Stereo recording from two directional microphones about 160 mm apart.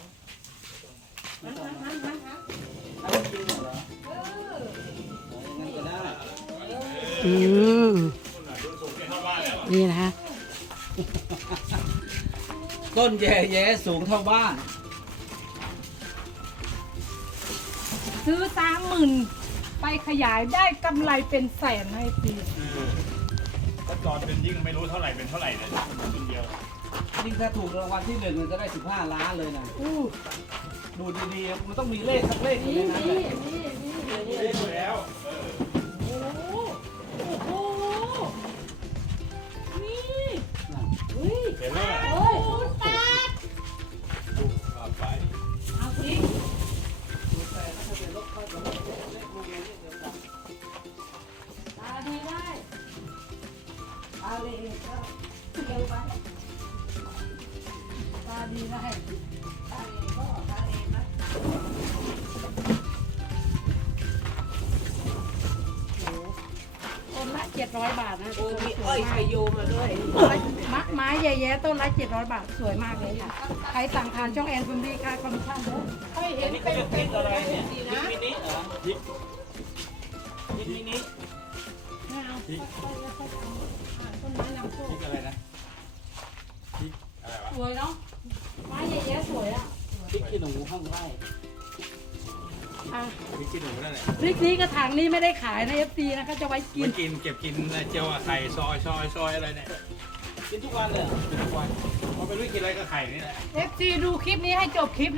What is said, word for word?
ไม่ต้องนะเอาจริงเหรอเอองั้นก็ได้อืมนี่นะฮะต้นแย่แย่สูงเท่าบ้านซื้อสามหมื่นไปขยายได้กำไรเป็นแสนให้ปีถ้าจอดเป็นยิ่งไม่รู้เท่าไหร่เป็นเท่าไหร่เลยคนเดียวยิ่งถ้าถูกรางวัลที่หนึ่งมันจะได้สิบห้าล้านเลยนะดูดีๆมันต้องมีเลขสักเลขอยู่ในนั้นเลยมีเลขอยู่แล้วโอ้โหนี่เห็นไหมโอ้ยคุณตาเอาไปเอาสิแต่ถ้าเป็นรถเข้ากับรถเลขโรงเรียนนี่เดี๋ยวกันตาดีได้เอาเลยเข้าเร็วไปตาดีได้ตาเองก็ตาเองนะต้นละเจ็ดร้อยบาทนะโอ้มีอ้อยไชโยมาด้วยมะไม้ใหญ่แย่ต้นละเจ็ดร้อยบาทสวยมากเลยค่ะใครสั่งทานช่องแอนคุณดีค่ะคอมมิชชั่นเลยค่อยเห็นเป็นเป็นอะไรเนี่ยพริกมินิเหรอพริกพริกมินิไม่เอาพริกต้นไม้นำโชคพริกอะไรนะพริกอะไรวะสวยเนาะไม้ใหญ่แย่สวยอ่ะพริกขี้หนูข้างไร่พริกขี้หนูนั่นแหละพริกนี้กระถางนี้ไม่ได้ขายใน เอฟ ซี นะคะจะไว้กินกินเก็บกินเจียวไข่ซอยซอยซอยอะไรเนี่ยกินทุกวันเลยกินทุกวันพอไปลุยกินอะไรก็ไข่นี่แหละ เอฟ ซี ดูคลิปนี้ให้จบคลิป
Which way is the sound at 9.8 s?
5° right (ahead or behind).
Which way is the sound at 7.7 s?
10° right (ahead or behind).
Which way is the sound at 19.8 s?
10° left (ahead or behind).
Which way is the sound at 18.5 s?
Centre (ahead or behind).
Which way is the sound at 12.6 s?
75° right (ahead or behind).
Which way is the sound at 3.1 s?
5° right (ahead or behind).